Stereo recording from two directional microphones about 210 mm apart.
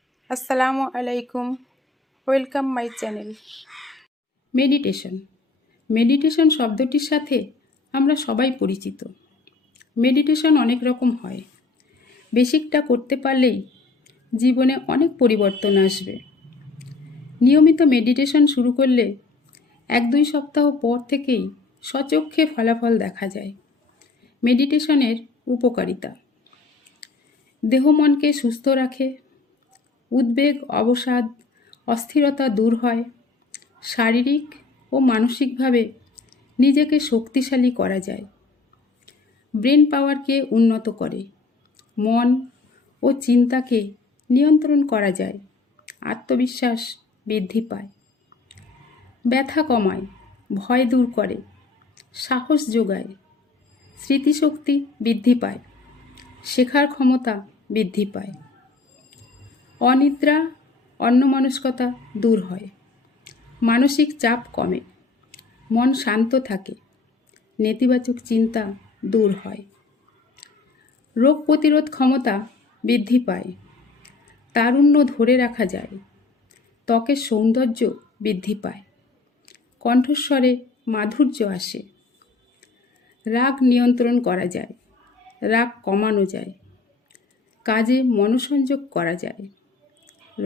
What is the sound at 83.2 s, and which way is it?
Speech, 45° left (ahead or behind).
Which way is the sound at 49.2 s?
50° left (ahead or behind).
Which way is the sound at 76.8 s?
45° left (ahead or behind).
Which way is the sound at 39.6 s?
50° left (ahead or behind).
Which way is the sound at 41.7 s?
45° left (ahead or behind).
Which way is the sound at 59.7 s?
45° left (ahead or behind).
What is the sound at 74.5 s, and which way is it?
Speech, 50° left (ahead or behind).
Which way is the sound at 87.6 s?
50° left (ahead or behind).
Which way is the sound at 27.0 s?
45° left (ahead or behind).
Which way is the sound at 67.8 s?
45° left (ahead or behind).